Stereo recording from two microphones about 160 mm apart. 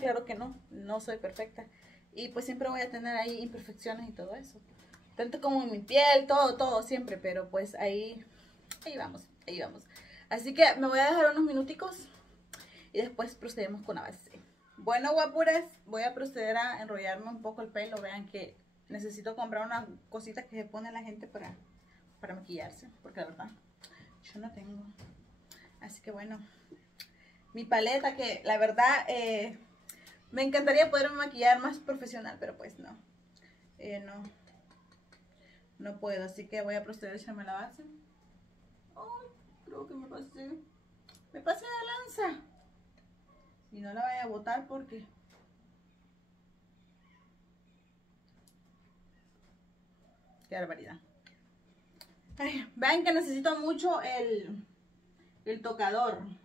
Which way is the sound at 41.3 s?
Centre (ahead or behind).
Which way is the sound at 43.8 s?
Centre (ahead or behind).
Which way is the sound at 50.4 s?
5° right (ahead or behind).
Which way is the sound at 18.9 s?
5° right (ahead or behind).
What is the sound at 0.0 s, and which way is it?
Speech, centre (ahead or behind).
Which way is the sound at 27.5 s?
5° right (ahead or behind).